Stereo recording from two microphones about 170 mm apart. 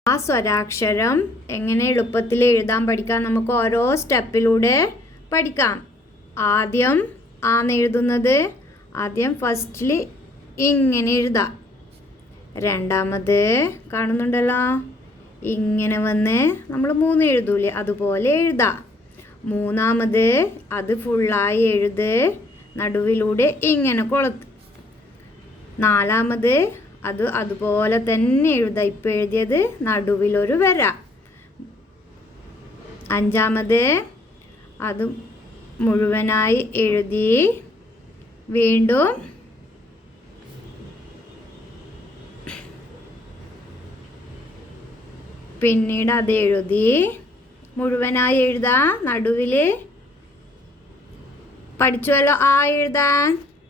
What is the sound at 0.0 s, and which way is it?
A woman's voice, 15° left (ahead or behind).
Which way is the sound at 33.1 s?
15° left (ahead or behind).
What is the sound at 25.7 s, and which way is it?
A woman's voice, 15° left (ahead or behind).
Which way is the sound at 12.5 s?
15° left (ahead or behind).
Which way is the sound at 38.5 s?
15° left (ahead or behind).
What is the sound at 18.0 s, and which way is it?
A woman's voice, 15° left (ahead or behind).